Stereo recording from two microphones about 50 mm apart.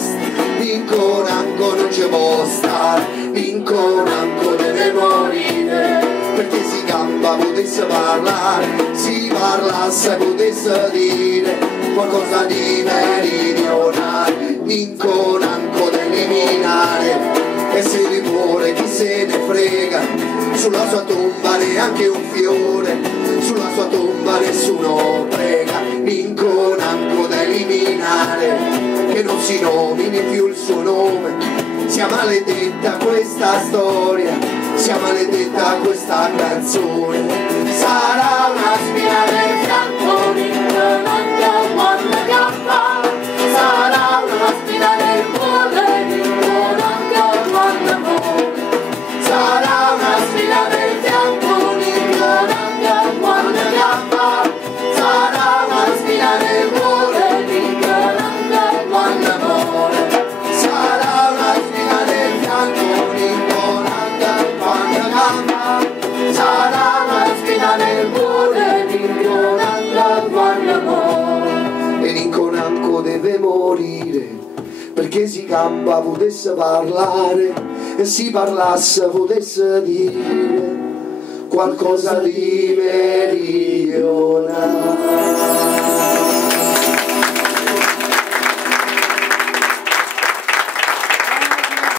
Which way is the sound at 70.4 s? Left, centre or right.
Centre.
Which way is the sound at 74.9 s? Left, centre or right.
Left.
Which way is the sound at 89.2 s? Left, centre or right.
Left.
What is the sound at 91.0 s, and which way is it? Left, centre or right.
Applause, left.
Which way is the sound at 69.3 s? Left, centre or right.
Centre.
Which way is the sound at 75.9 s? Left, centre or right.
Left.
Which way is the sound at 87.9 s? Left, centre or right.
Left.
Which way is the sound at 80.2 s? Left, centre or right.
Centre.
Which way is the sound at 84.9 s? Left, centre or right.
Centre.